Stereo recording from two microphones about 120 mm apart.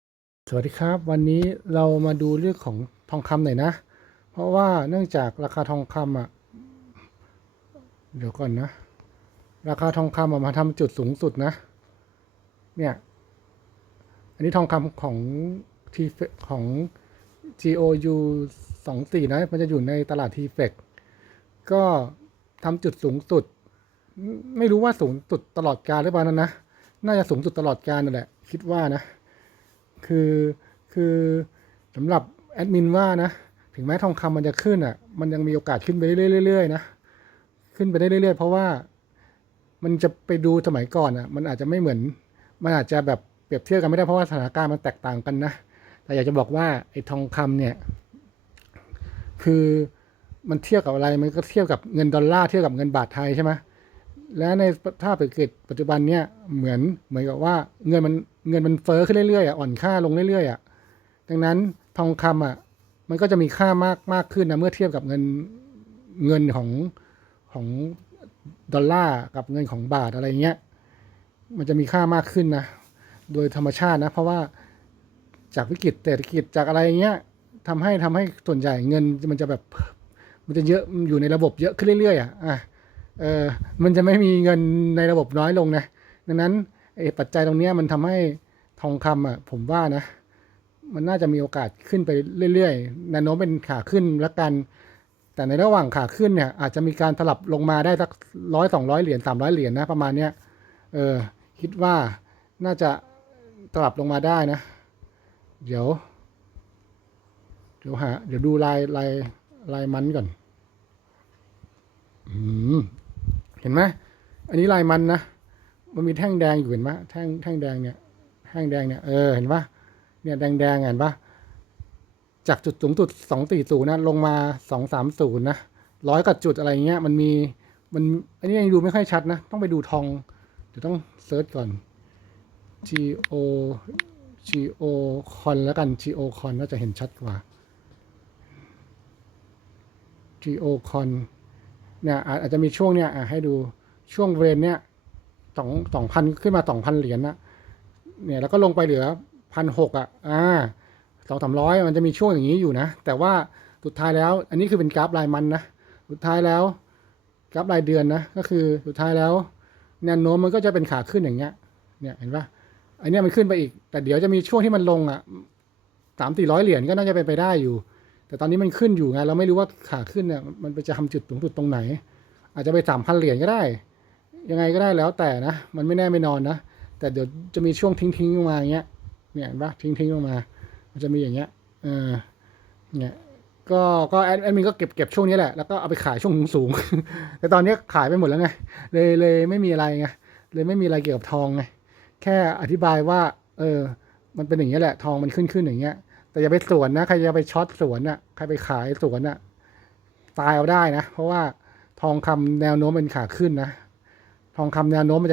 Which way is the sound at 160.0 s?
35° right (ahead or behind).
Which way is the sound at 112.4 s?
30° right (ahead or behind).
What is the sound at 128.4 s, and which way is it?
Speech, 35° right (ahead or behind).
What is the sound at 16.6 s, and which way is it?
Speech, 15° right (ahead or behind).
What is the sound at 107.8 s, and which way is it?
Speech, 20° right (ahead or behind).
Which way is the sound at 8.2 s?
30° right (ahead or behind).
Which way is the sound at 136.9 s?
35° right (ahead or behind).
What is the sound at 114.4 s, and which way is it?
Speech, 40° right (ahead or behind).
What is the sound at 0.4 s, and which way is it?
Speech, 30° right (ahead or behind).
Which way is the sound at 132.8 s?
35° right (ahead or behind).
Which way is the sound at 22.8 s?
25° right (ahead or behind).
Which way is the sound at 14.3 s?
25° right (ahead or behind).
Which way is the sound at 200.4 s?
20° right (ahead or behind).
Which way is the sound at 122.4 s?
40° right (ahead or behind).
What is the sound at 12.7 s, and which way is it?
Speech, 30° right (ahead or behind).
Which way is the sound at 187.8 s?
30° right (ahead or behind).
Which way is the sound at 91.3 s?
20° right (ahead or behind).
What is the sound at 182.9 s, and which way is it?
Speech, 35° right (ahead or behind).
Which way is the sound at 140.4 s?
35° right (ahead or behind).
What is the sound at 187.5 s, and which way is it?
Speech, 20° right (ahead or behind).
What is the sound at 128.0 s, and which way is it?
Speech, 20° right (ahead or behind).